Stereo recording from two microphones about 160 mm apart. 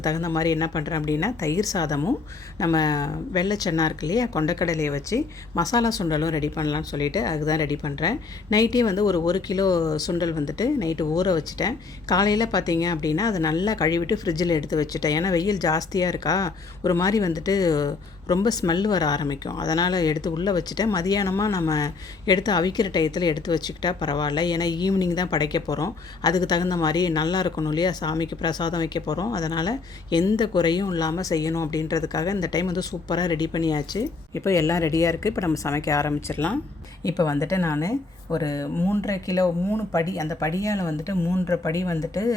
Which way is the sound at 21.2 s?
20° left (ahead or behind).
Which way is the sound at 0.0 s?
20° left (ahead or behind).